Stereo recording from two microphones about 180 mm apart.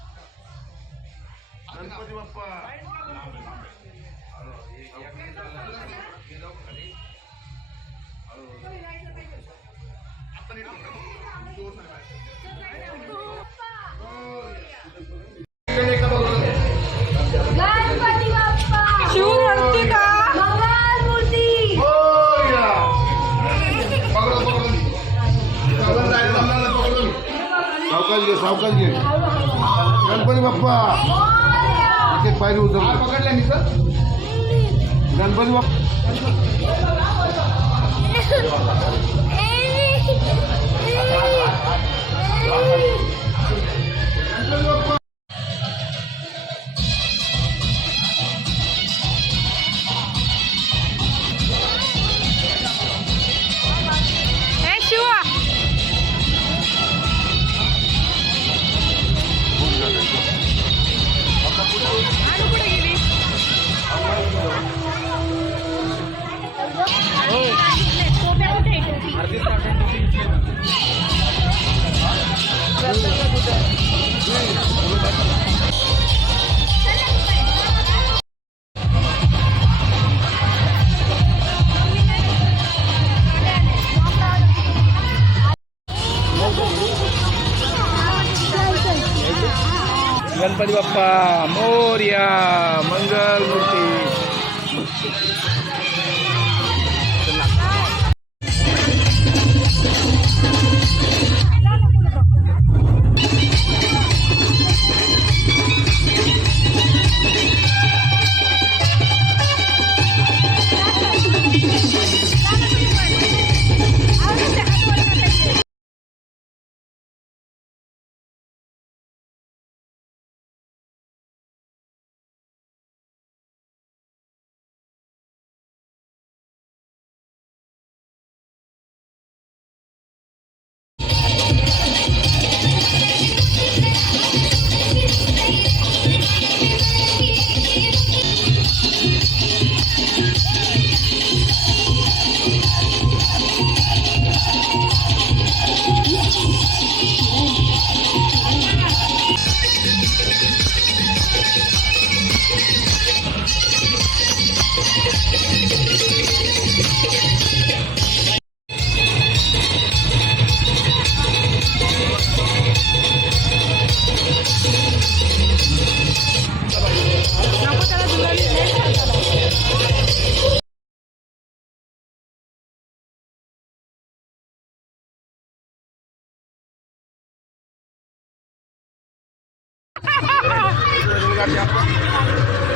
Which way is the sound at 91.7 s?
Centre (ahead or behind).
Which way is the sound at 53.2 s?
Centre (ahead or behind).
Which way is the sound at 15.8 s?
Centre (ahead or behind).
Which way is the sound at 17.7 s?
Centre (ahead or behind).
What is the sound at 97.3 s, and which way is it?
Music, centre (ahead or behind).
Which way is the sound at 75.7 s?
15° left (ahead or behind).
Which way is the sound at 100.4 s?
15° left (ahead or behind).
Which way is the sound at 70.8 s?
Centre (ahead or behind).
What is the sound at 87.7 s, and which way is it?
Music, centre (ahead or behind).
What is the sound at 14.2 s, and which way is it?
Speech, centre (ahead or behind).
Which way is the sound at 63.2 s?
Centre (ahead or behind).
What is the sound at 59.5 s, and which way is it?
Music, centre (ahead or behind).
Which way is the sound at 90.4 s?
Centre (ahead or behind).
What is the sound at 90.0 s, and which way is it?
Hubbub, 20° right (ahead or behind).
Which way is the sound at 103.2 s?
Centre (ahead or behind).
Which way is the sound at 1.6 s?
Centre (ahead or behind).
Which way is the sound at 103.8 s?
20° left (ahead or behind).